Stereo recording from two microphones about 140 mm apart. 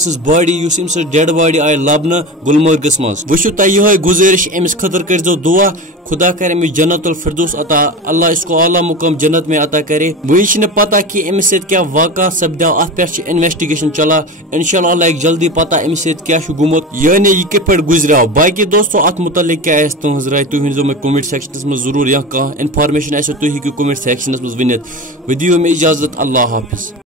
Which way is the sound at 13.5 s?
70° right (ahead or behind).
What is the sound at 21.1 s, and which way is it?
A man's voice, 65° right (ahead or behind).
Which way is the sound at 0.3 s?
60° right (ahead or behind).